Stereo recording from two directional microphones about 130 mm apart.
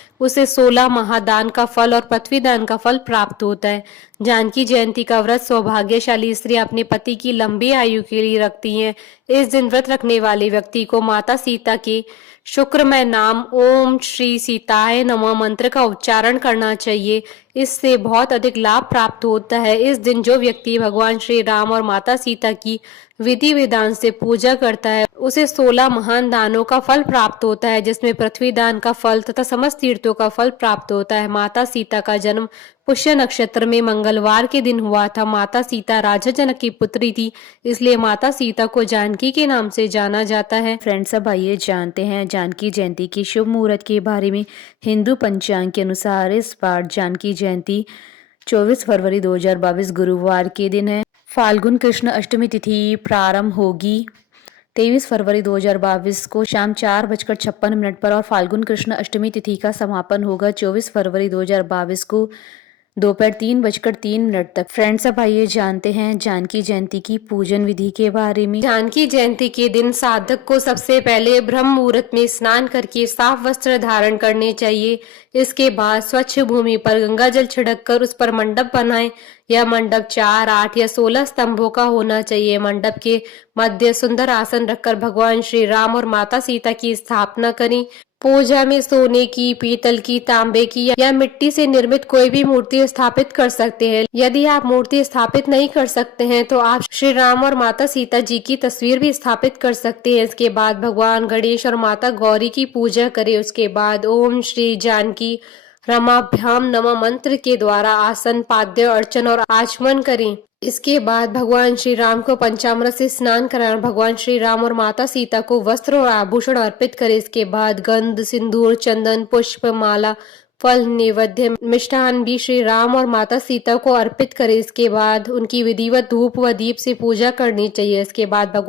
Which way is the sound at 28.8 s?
50° left (ahead or behind).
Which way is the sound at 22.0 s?
50° left (ahead or behind).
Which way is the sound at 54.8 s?
40° left (ahead or behind).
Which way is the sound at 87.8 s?
40° left (ahead or behind).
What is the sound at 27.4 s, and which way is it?
A woman's voice, 50° left (ahead or behind).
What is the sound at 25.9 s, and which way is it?
Speech, 20° left (ahead or behind).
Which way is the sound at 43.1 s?
50° left (ahead or behind).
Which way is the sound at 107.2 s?
40° left (ahead or behind).